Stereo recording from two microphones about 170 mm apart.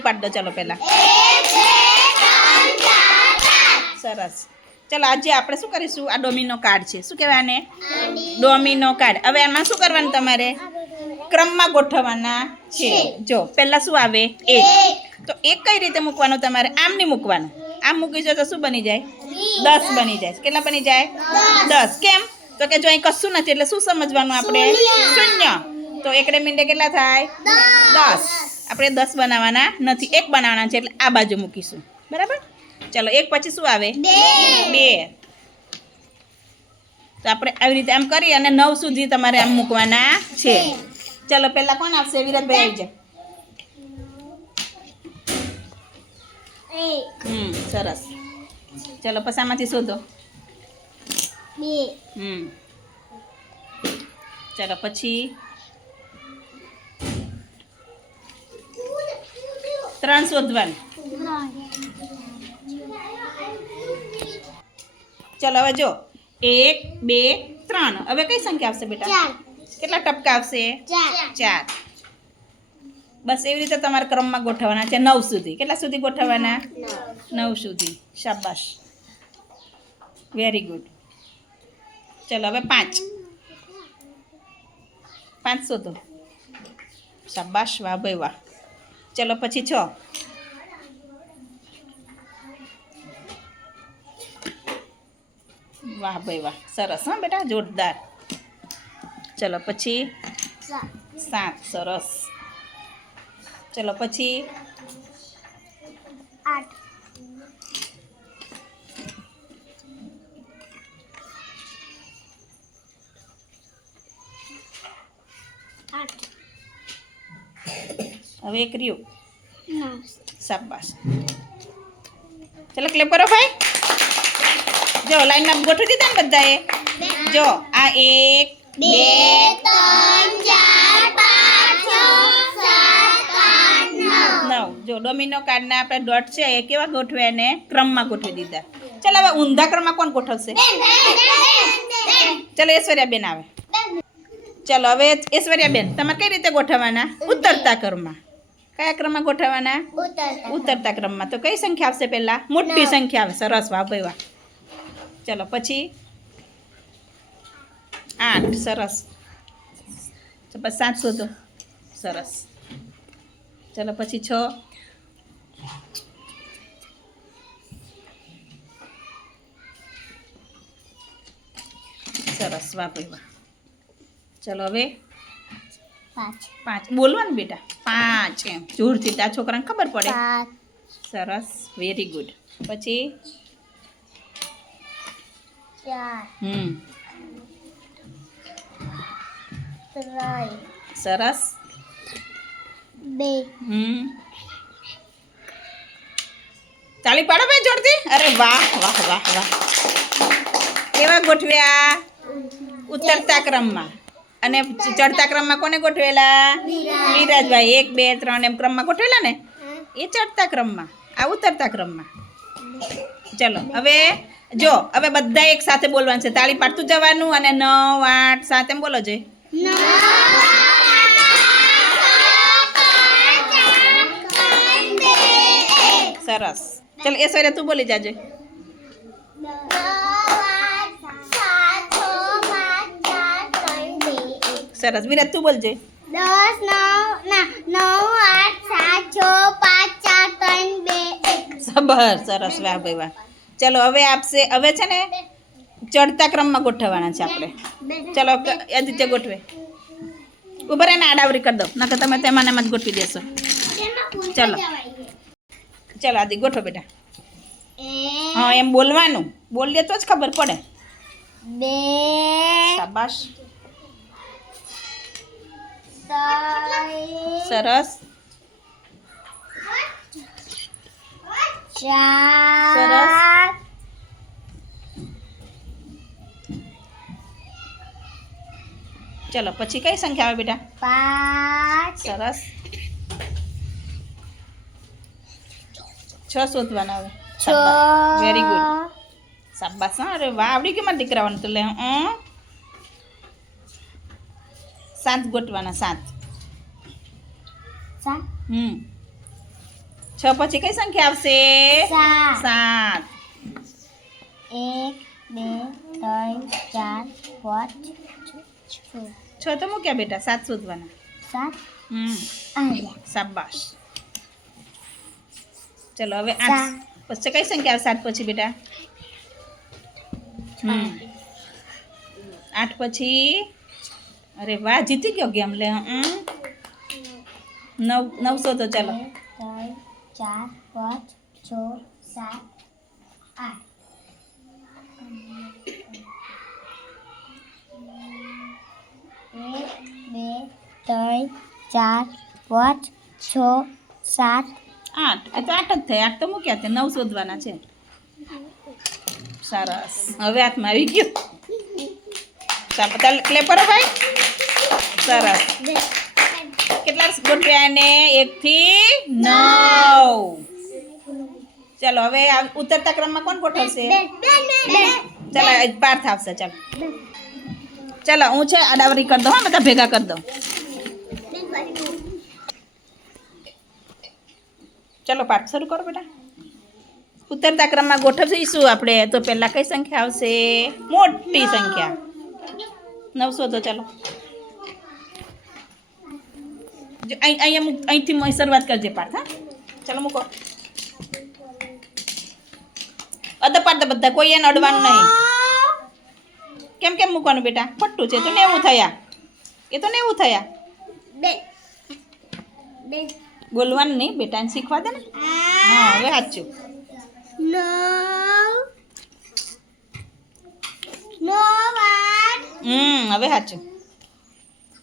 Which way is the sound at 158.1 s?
5° left (ahead or behind).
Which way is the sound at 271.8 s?
30° right (ahead or behind).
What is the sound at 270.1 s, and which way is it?
Dog, 55° right (ahead or behind).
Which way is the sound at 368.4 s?
25° right (ahead or behind).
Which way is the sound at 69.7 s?
5° right (ahead or behind).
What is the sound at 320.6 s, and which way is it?
Speech, 25° right (ahead or behind).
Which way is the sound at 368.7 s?
15° right (ahead or behind).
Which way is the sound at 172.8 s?
Centre (ahead or behind).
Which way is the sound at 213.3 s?
Centre (ahead or behind).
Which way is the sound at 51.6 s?
25° right (ahead or behind).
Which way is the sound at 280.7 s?
20° right (ahead or behind).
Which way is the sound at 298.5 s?
5° right (ahead or behind).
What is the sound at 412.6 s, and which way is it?
A woman's voice, centre (ahead or behind).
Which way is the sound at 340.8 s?
35° right (ahead or behind).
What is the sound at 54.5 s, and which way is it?
A woman's voice, 10° right (ahead or behind).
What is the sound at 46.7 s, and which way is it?
A woman's voice, 10° right (ahead or behind).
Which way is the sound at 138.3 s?
Centre (ahead or behind).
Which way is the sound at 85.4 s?
5° right (ahead or behind).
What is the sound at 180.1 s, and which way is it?
Speech, 20° right (ahead or behind).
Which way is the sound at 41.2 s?
10° right (ahead or behind).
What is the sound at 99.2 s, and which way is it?
Speech, 5° left (ahead or behind).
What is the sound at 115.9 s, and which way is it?
Speech, 30° right (ahead or behind).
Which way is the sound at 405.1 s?
40° right (ahead or behind).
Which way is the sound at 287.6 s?
25° right (ahead or behind).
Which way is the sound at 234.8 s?
10° right (ahead or behind).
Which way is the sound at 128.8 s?
35° left (ahead or behind).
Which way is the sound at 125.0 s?
10° right (ahead or behind).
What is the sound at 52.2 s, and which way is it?
A woman's voice, 5° right (ahead or behind).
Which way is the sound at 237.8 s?
5° right (ahead or behind).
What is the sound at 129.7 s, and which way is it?
Child singing, 30° left (ahead or behind).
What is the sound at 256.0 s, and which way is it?
A woman's voice, 5° right (ahead or behind).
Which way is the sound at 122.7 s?
Centre (ahead or behind).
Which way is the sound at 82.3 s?
5° right (ahead or behind).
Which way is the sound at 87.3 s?
Centre (ahead or behind).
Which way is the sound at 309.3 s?
5° right (ahead or behind).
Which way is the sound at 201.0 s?
10° left (ahead or behind).